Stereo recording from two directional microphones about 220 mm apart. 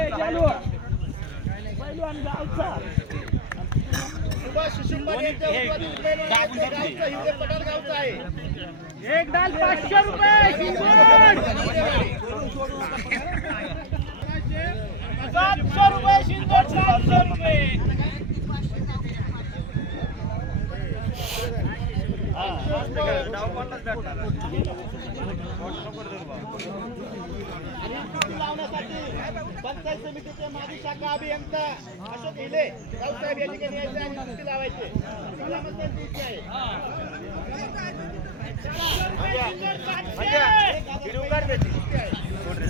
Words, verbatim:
एक डाल पाचशे रुपये सातशे रुपये शिंदे सातशे रुपये पंचायत समितीचे माजी शाखा अभियंता अशोक हिले गावसाहेब या ठिकाणी यायचे आणि कुस्ती लावायचे आहे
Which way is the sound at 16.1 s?
25° left (ahead or behind).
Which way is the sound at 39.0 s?
40° right (ahead or behind).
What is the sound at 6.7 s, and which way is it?
Speech, 45° right (ahead or behind).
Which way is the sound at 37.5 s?
40° right (ahead or behind).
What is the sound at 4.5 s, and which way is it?
Speech, 45° right (ahead or behind).